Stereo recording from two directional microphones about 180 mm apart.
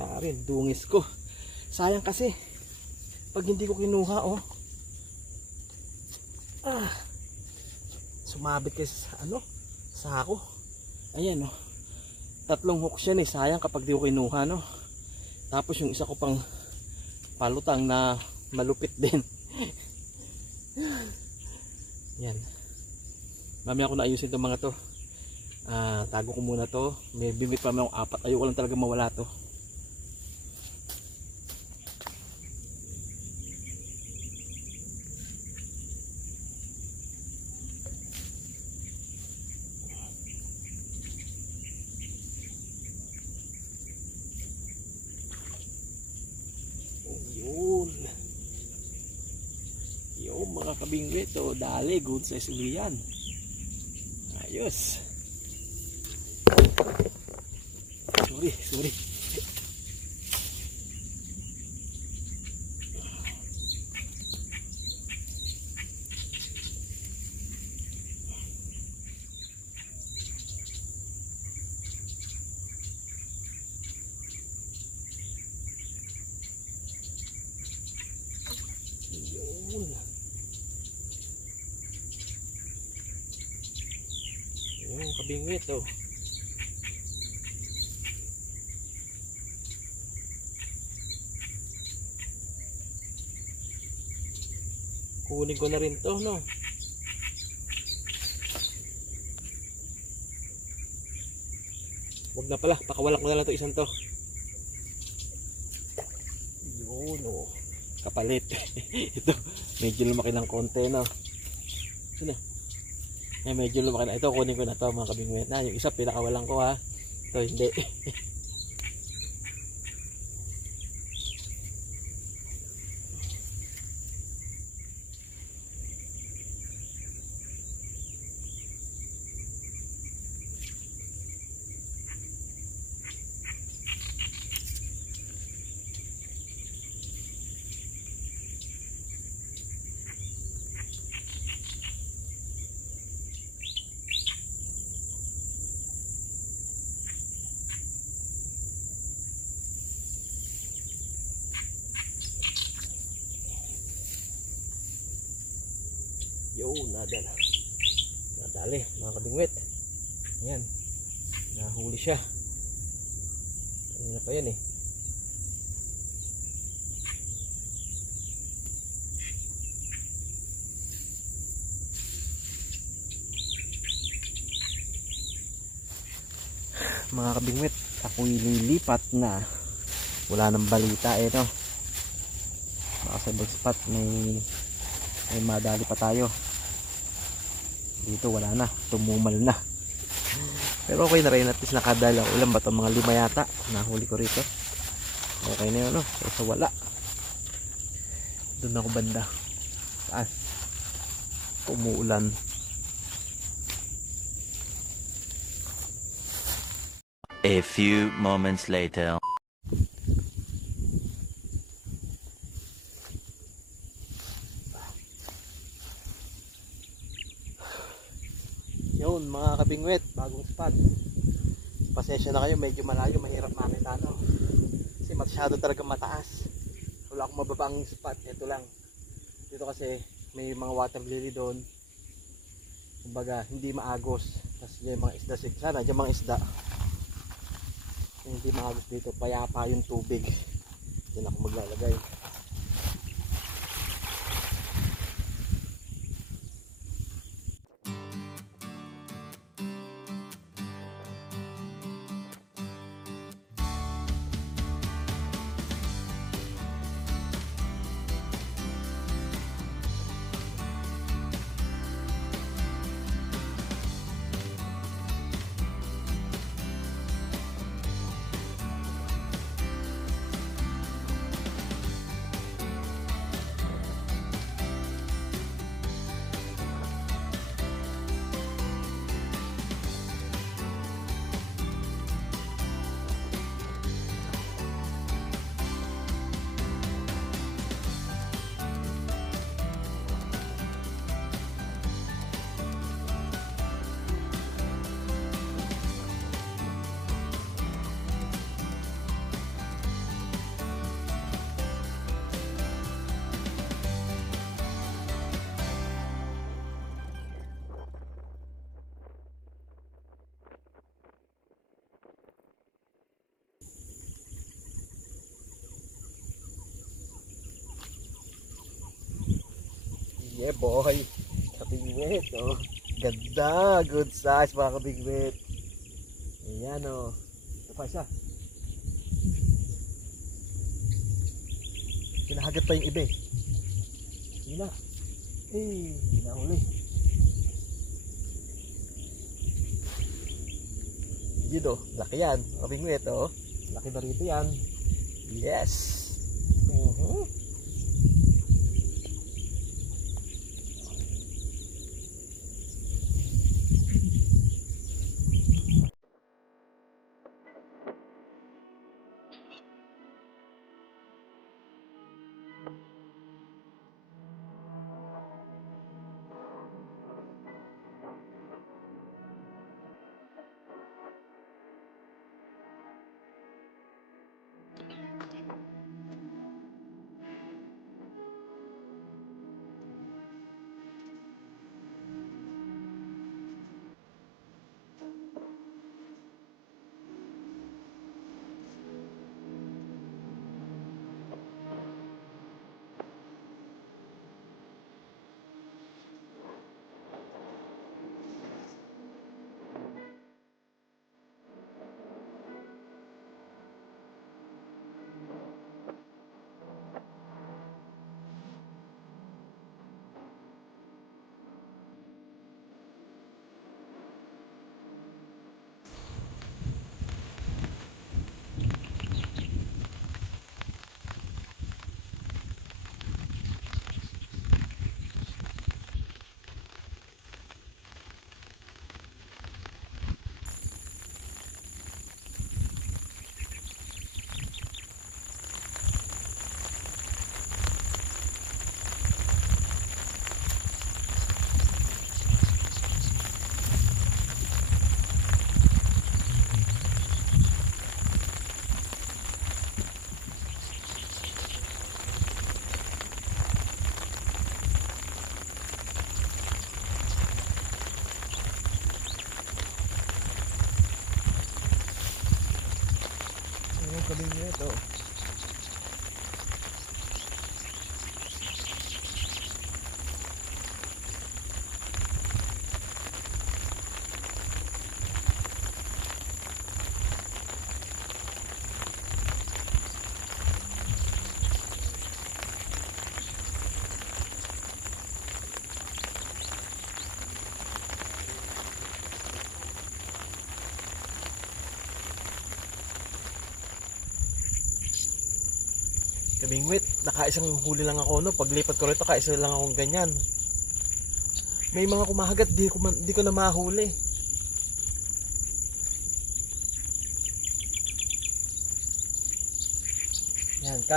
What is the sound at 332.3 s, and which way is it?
Speech, 15° right (ahead or behind).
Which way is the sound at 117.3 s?
30° right (ahead or behind).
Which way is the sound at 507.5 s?
5° right (ahead or behind).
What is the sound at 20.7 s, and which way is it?
Speech, 25° right (ahead or behind).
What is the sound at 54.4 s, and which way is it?
Speech, 40° right (ahead or behind).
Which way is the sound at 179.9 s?
Centre (ahead or behind).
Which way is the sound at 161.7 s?
30° right (ahead or behind).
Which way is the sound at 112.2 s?
25° right (ahead or behind).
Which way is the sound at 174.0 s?
35° left (ahead or behind).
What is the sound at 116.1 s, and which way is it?
Speech, 30° right (ahead or behind).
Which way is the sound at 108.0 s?
40° right (ahead or behind).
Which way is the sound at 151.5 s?
20° left (ahead or behind).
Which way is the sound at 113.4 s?
35° right (ahead or behind).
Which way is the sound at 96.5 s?
10° left (ahead or behind).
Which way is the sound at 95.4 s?
35° right (ahead or behind).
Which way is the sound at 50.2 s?
35° right (ahead or behind).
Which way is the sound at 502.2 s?
20° right (ahead or behind).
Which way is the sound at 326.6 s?
20° right (ahead or behind).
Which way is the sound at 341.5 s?
20° right (ahead or behind).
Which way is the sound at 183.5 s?
10° right (ahead or behind).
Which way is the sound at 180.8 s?
Centre (ahead or behind).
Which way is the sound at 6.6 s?
25° right (ahead or behind).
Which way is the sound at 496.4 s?
20° right (ahead or behind).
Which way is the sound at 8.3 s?
25° right (ahead or behind).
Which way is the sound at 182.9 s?
5° right (ahead or behind).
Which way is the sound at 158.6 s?
40° right (ahead or behind).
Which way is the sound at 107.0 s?
35° right (ahead or behind).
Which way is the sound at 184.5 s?
Centre (ahead or behind).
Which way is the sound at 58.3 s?
35° right (ahead or behind).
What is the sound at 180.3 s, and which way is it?
Speech, 20° right (ahead or behind).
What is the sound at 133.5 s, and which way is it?
Frog, 15° left (ahead or behind).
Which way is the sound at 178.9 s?
10° right (ahead or behind).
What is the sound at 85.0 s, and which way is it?
Cricket, 35° right (ahead or behind).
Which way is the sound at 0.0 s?
35° right (ahead or behind).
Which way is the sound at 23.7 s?
30° right (ahead or behind).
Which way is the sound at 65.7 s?
10° left (ahead or behind).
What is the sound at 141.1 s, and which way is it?
Wild animals, 15° left (ahead or behind).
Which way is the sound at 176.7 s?
10° right (ahead or behind).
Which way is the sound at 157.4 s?
40° left (ahead or behind).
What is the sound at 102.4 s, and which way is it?
Speech, 35° right (ahead or behind).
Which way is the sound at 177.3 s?
Centre (ahead or behind).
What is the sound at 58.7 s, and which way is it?
Speech, 30° right (ahead or behind).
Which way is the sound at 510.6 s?
20° right (ahead or behind).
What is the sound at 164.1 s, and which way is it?
Speech, 35° right (ahead or behind).